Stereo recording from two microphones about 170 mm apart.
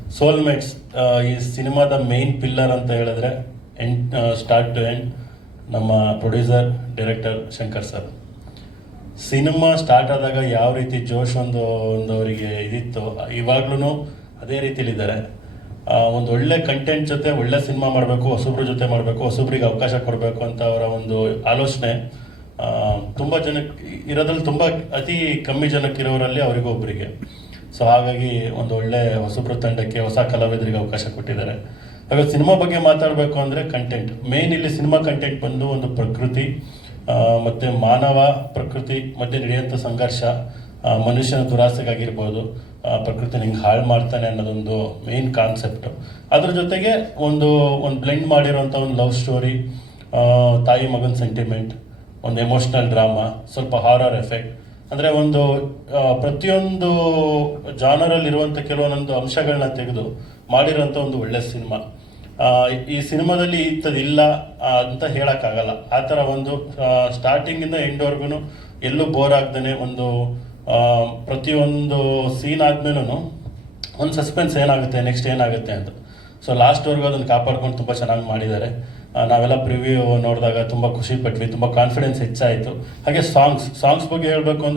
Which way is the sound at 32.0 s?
25° left (ahead or behind).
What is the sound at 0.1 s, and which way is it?
A man's voice, 30° left (ahead or behind).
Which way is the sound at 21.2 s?
30° left (ahead or behind).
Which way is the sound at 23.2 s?
30° left (ahead or behind).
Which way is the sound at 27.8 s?
30° left (ahead or behind).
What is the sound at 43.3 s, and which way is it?
Speech, 30° left (ahead or behind).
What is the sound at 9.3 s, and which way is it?
A man's voice, 30° left (ahead or behind).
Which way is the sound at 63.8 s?
25° left (ahead or behind).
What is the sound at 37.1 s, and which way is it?
A man's voice, 30° left (ahead or behind).